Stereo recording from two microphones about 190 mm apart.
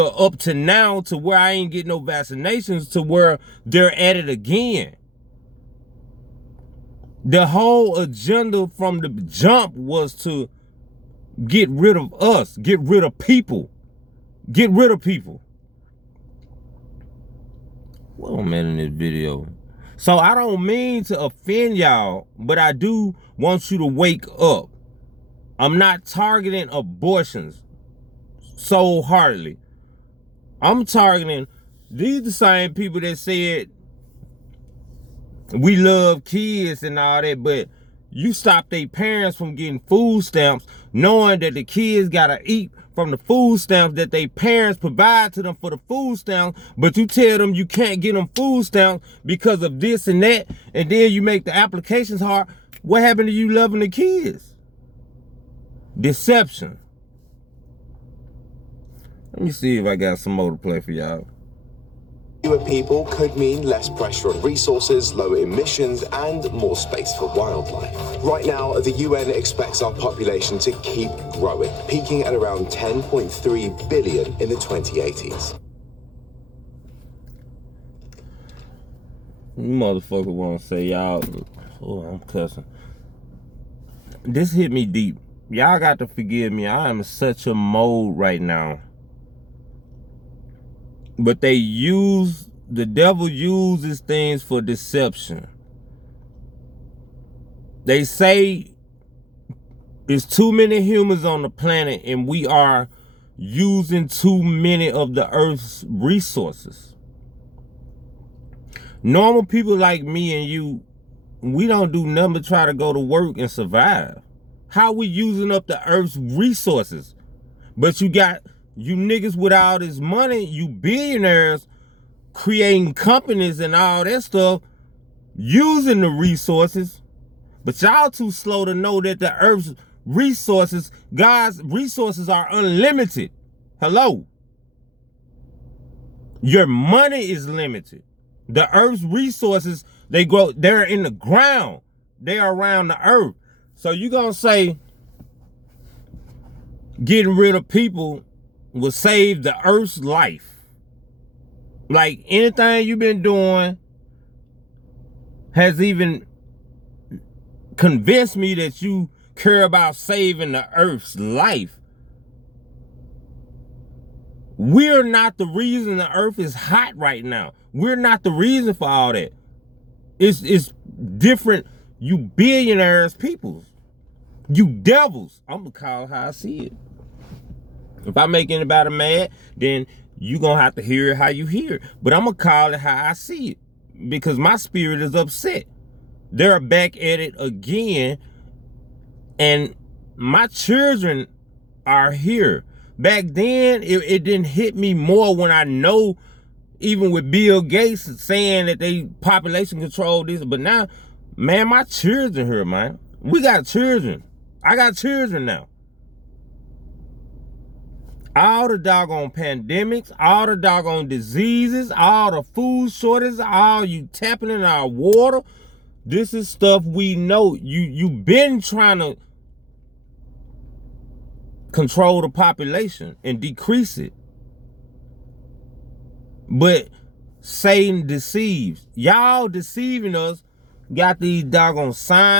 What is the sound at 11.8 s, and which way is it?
Speech, 55° right (ahead or behind).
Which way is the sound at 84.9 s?
60° right (ahead or behind).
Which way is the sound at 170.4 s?
30° right (ahead or behind).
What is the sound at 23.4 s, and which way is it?
Speech, 55° right (ahead or behind).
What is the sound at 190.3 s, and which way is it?
Speech, 55° right (ahead or behind).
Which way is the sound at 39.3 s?
35° right (ahead or behind).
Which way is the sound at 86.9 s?
40° right (ahead or behind).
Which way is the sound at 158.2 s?
35° right (ahead or behind).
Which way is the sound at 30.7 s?
55° right (ahead or behind).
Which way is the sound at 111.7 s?
60° right (ahead or behind).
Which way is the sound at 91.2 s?
55° right (ahead or behind).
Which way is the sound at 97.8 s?
55° right (ahead or behind).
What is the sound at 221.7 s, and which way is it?
Speech, 50° right (ahead or behind).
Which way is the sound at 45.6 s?
35° right (ahead or behind).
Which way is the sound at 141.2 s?
60° right (ahead or behind).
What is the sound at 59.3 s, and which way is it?
Speech, 50° right (ahead or behind).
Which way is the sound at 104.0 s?
35° right (ahead or behind).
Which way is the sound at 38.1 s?
45° right (ahead or behind).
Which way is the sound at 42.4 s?
35° right (ahead or behind).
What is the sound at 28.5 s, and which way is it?
Speech, 55° right (ahead or behind).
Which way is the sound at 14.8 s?
55° right (ahead or behind).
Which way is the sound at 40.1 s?
55° right (ahead or behind).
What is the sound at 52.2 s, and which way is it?
A man's voice, 55° right (ahead or behind).